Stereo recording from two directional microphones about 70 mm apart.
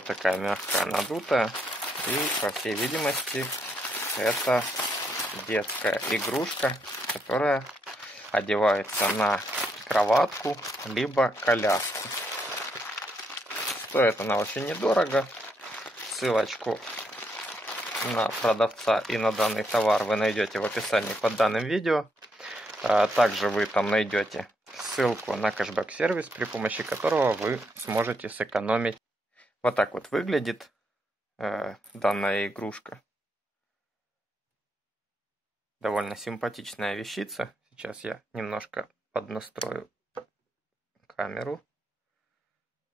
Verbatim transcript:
такая мягкая, надутая. И, по всей видимости, это детская игрушка, которая одевается на кроватку, либо коляску. Стоит она очень недорого. Ссылочку на продавца и на данный товар вы найдете в описании под данным видео. Также вы там найдете ссылку на кэшбэк-сервис, при помощи которого вы сможете сэкономить. Вот так вот выглядит э, данная игрушка. Довольно симпатичная вещица. Сейчас я немножко поднастрою камеру.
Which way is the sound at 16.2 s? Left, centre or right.
Centre.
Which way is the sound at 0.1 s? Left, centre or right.
Centre.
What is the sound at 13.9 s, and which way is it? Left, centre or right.
Speech, left.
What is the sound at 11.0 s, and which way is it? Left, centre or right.
Speech, centre.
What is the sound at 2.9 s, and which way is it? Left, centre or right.
Speech, centre.